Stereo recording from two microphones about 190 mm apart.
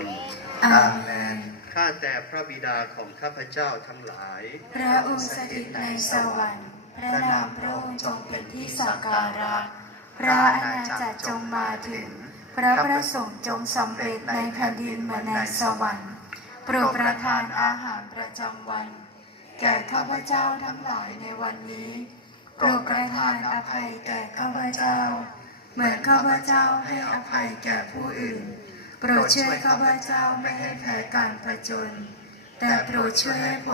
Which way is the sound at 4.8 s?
55° left (ahead or behind).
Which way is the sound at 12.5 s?
10° right (ahead or behind).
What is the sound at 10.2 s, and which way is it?
Music, 10° left (ahead or behind).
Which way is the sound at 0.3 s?
60° left (ahead or behind).